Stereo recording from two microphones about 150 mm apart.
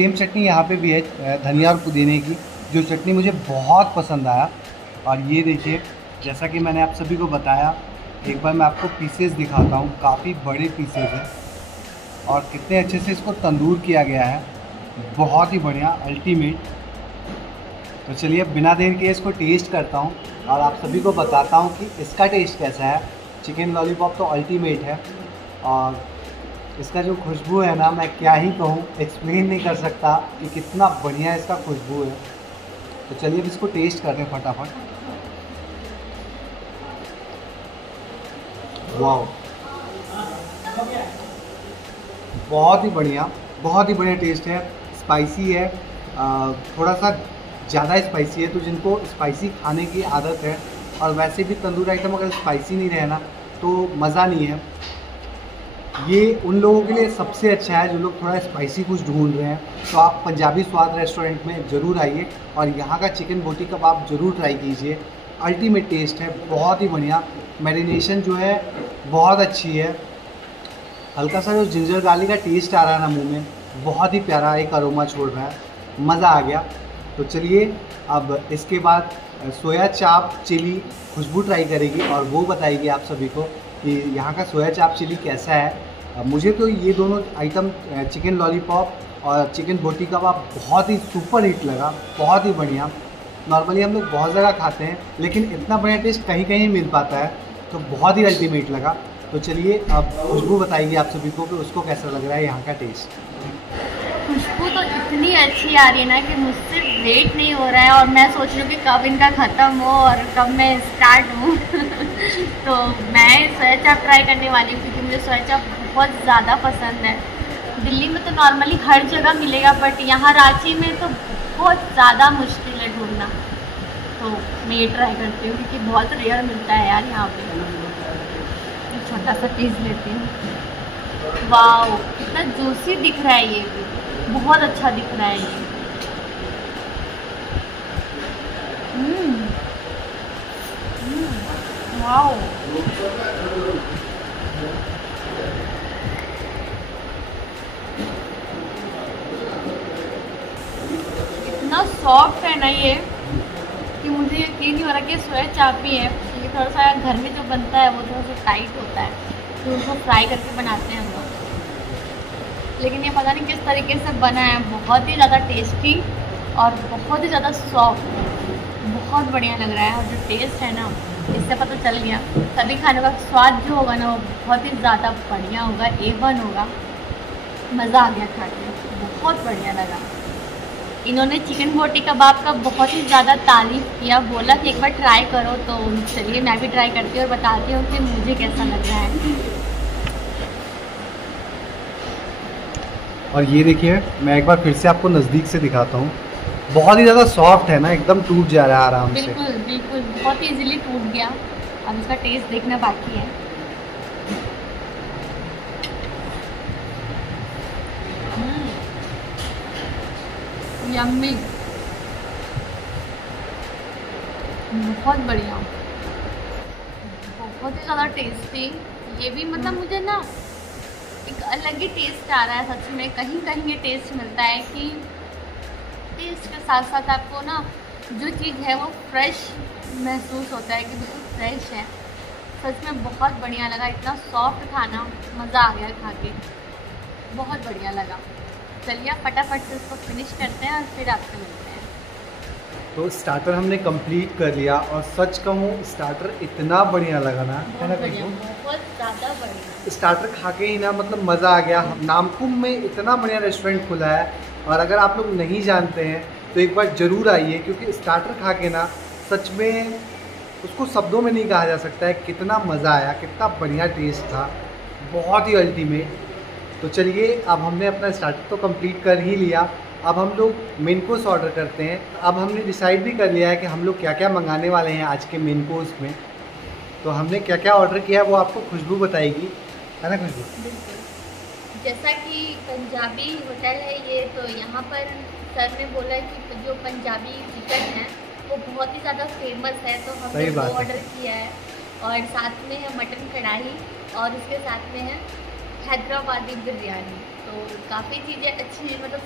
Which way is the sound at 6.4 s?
40° right (ahead or behind).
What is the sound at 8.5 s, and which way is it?
A man's voice, 35° right (ahead or behind).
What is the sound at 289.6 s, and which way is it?
A woman's voice, 25° right (ahead or behind).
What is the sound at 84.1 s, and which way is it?
A man's voice, 25° right (ahead or behind).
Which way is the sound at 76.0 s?
20° right (ahead or behind).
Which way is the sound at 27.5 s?
25° right (ahead or behind).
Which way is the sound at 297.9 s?
25° right (ahead or behind).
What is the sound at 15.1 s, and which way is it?
A man's voice, 40° right (ahead or behind).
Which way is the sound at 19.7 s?
25° right (ahead or behind).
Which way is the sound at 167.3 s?
10° right (ahead or behind).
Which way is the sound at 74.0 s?
20° right (ahead or behind).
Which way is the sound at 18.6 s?
40° right (ahead or behind).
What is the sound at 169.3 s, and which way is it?
A woman's voice, 10° right (ahead or behind).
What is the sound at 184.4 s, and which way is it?
A woman's voice, 10° right (ahead or behind).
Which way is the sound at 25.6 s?
15° right (ahead or behind).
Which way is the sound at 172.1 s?
10° right (ahead or behind).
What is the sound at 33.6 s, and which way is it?
Speech, 20° right (ahead or behind).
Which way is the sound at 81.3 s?
20° right (ahead or behind).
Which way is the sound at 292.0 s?
25° right (ahead or behind).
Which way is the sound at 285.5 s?
25° right (ahead or behind).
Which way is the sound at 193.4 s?
10° left (ahead or behind).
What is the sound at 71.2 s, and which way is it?
A man's voice, 20° right (ahead or behind).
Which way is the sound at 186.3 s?
10° right (ahead or behind).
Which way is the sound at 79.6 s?
25° right (ahead or behind).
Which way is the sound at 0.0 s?
25° right (ahead or behind).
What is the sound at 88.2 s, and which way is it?
A man's voice, 20° right (ahead or behind).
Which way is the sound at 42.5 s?
20° right (ahead or behind).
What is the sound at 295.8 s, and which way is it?
A woman's voice, 25° right (ahead or behind).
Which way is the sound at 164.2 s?
10° right (ahead or behind).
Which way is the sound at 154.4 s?
10° right (ahead or behind).